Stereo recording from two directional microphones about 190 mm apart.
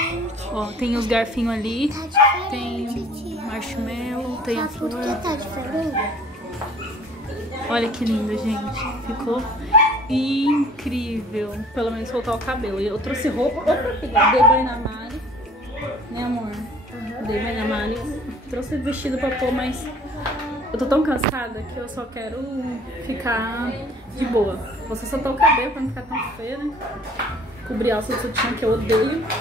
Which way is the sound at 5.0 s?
20° right (ahead or behind).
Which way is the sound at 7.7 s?
5° right (ahead or behind).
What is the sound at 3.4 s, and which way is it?
Speech, centre (ahead or behind).